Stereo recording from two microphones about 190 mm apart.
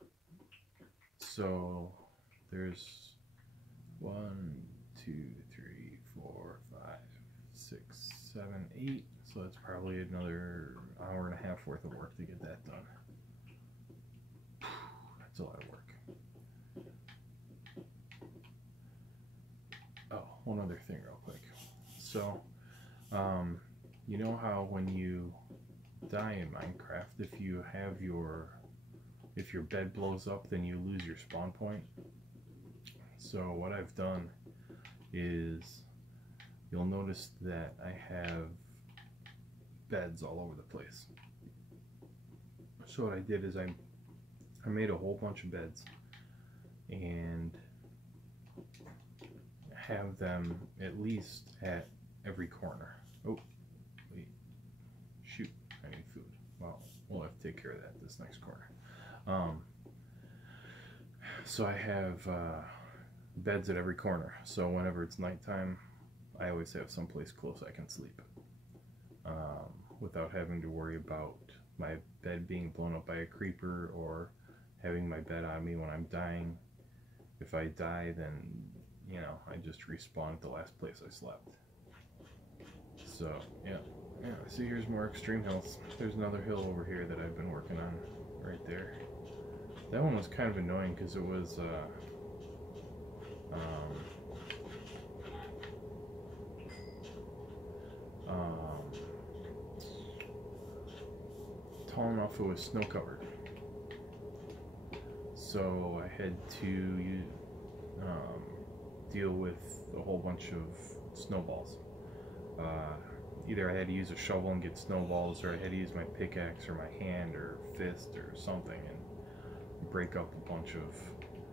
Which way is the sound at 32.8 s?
75° right (ahead or behind).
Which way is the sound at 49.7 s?
85° right.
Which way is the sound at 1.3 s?
75° right (ahead or behind).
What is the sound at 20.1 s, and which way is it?
Music, 75° right (ahead or behind).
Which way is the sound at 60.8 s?
75° right (ahead or behind).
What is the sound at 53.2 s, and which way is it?
Speech, 90° right.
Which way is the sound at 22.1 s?
80° right.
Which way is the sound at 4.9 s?
75° right (ahead or behind).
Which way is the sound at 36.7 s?
80° right.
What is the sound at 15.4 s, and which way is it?
Speech, 75° right (ahead or behind).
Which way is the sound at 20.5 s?
80° right.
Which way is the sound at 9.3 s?
75° right (ahead or behind).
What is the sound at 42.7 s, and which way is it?
Speech, 75° right (ahead or behind).